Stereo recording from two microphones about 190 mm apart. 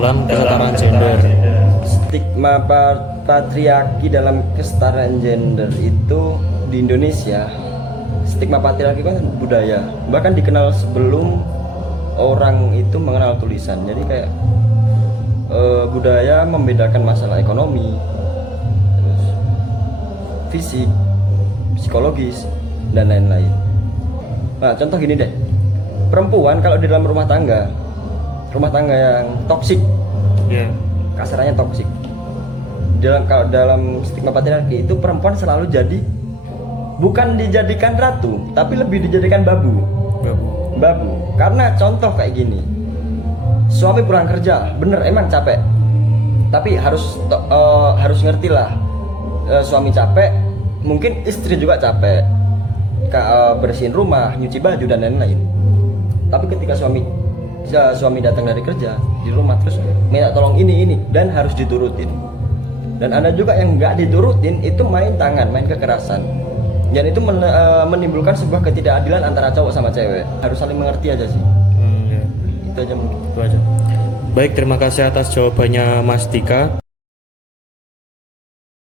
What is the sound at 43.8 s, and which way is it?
A man's voice, 65° right (ahead or behind).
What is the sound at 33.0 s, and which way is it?
A man's voice, 70° right (ahead or behind).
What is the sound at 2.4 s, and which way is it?
Speech, 70° right (ahead or behind).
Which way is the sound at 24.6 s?
70° right (ahead or behind).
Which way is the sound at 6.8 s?
70° right (ahead or behind).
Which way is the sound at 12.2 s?
75° right (ahead or behind).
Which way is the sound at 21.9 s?
70° right (ahead or behind).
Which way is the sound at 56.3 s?
65° right (ahead or behind).